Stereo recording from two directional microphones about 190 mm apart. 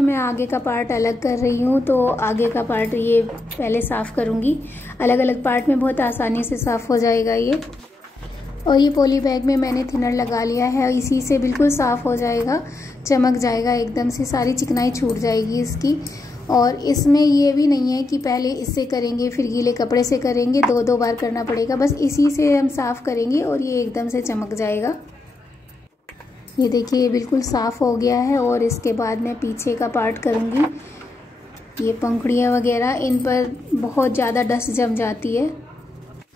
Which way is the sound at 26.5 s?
20° left (ahead or behind).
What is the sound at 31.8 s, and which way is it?
A woman's voice, 15° left (ahead or behind).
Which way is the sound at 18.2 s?
20° left (ahead or behind).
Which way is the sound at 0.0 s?
15° left (ahead or behind).